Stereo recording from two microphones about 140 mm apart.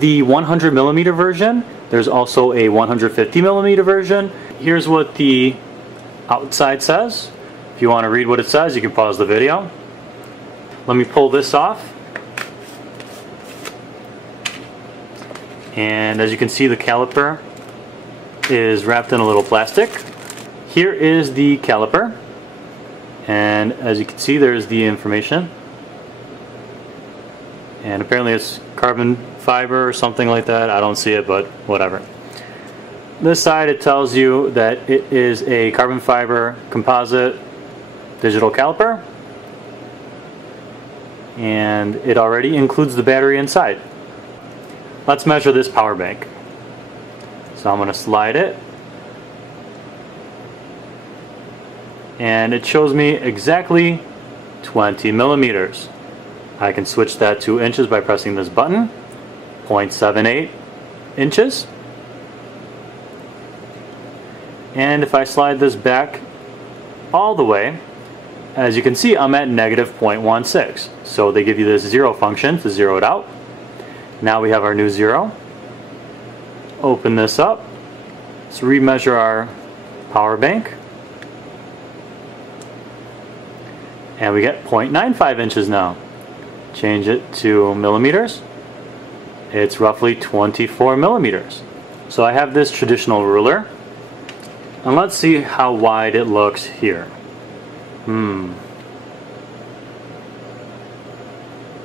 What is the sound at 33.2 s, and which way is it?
Speech, 20° right (ahead or behind).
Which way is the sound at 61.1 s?
15° right (ahead or behind).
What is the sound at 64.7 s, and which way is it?
Speech, 15° right (ahead or behind).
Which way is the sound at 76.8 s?
15° right (ahead or behind).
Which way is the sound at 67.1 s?
15° right (ahead or behind).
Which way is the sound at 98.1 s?
20° right (ahead or behind).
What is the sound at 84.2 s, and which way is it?
Speech, 15° right (ahead or behind).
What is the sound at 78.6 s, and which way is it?
Speech, 20° right (ahead or behind).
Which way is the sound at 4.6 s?
5° right (ahead or behind).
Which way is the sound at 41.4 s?
20° right (ahead or behind).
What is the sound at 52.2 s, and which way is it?
Speech, 10° right (ahead or behind).